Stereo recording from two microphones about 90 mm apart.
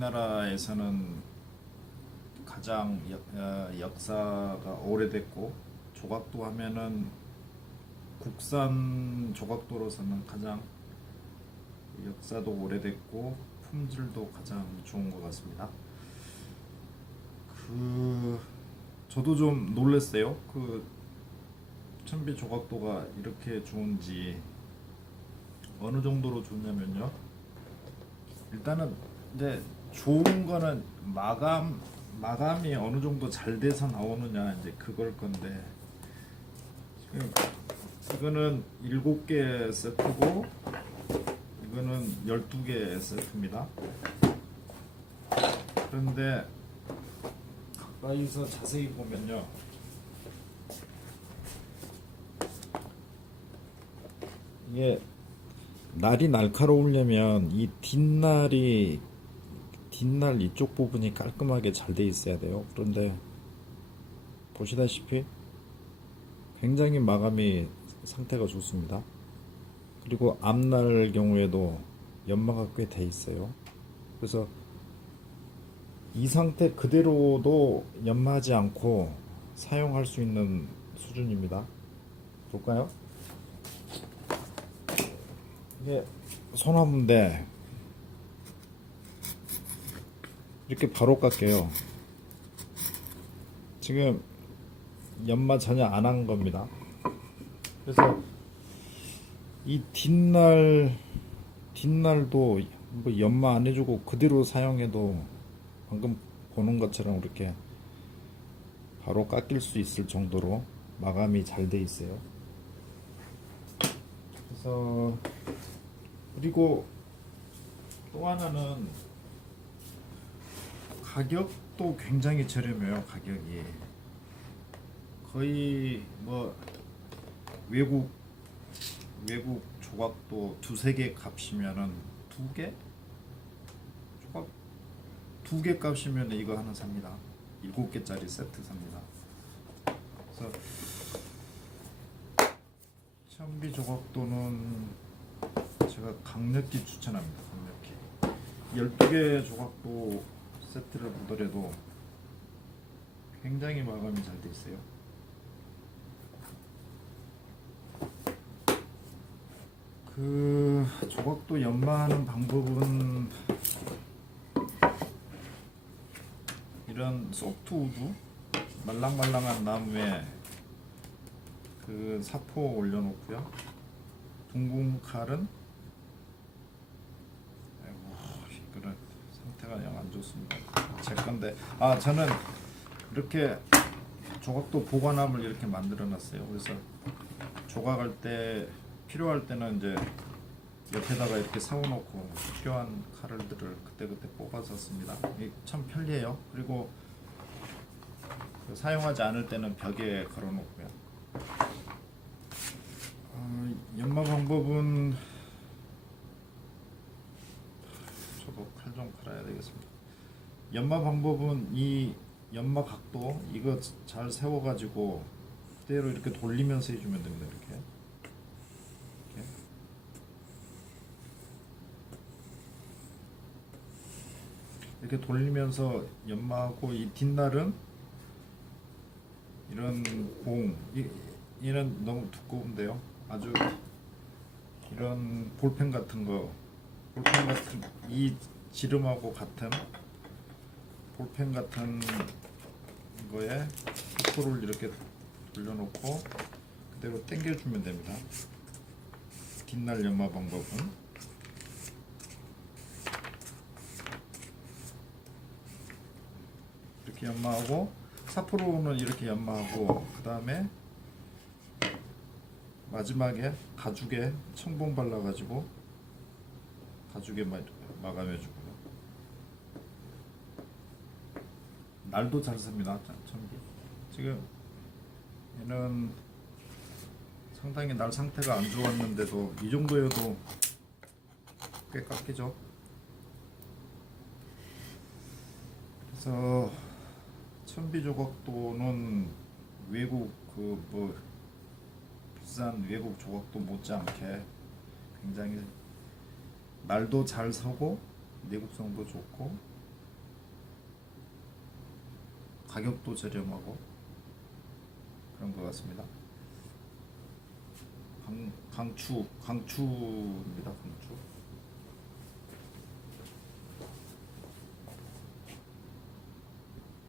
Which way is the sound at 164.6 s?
10° left (ahead or behind).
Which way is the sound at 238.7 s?
Centre (ahead or behind).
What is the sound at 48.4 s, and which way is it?
Speech, 90° left.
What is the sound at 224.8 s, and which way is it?
Speech, 10° left (ahead or behind).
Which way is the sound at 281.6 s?
10° left (ahead or behind).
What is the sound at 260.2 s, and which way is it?
Speech, 5° left (ahead or behind).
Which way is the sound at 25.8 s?
5° left (ahead or behind).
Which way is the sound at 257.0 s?
Centre (ahead or behind).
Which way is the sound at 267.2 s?
5° left (ahead or behind).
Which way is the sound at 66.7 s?
90° left.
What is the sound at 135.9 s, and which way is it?
Speech, centre (ahead or behind).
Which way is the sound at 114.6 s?
90° left.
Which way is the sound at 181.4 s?
Centre (ahead or behind).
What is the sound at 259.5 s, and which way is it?
Speech, 15° left (ahead or behind).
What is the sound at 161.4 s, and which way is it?
Speech, 20° left (ahead or behind).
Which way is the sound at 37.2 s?
40° left (ahead or behind).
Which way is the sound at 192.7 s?
10° left (ahead or behind).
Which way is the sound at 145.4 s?
50° left (ahead or behind).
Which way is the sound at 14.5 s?
5° left (ahead or behind).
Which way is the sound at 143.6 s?
5° left (ahead or behind).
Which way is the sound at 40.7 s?
40° left (ahead or behind).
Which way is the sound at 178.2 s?
Centre (ahead or behind).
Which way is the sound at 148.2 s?
35° left (ahead or behind).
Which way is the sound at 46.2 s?
10° left (ahead or behind).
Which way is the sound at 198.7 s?
5° right (ahead or behind).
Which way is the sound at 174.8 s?
Centre (ahead or behind).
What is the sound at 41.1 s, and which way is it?
Speech, 40° left (ahead or behind).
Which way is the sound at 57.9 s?
90° left.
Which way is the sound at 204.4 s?
5° left (ahead or behind).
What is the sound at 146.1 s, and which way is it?
Speech, 10° left (ahead or behind).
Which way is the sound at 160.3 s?
10° left (ahead or behind).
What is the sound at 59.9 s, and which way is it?
Speech, 90° left.